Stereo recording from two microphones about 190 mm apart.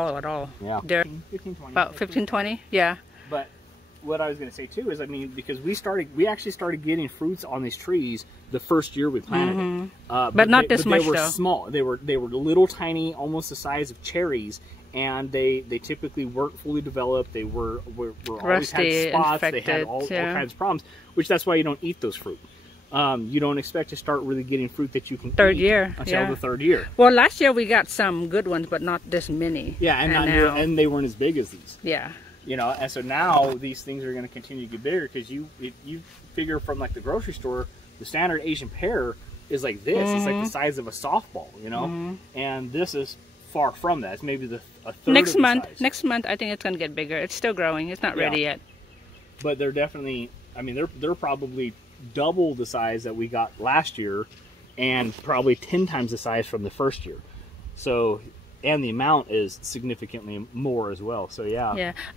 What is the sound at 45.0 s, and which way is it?
A woman's voice, centre (ahead or behind).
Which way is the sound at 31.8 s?
15° left (ahead or behind).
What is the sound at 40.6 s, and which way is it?
Speech, 15° left (ahead or behind).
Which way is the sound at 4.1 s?
15° left (ahead or behind).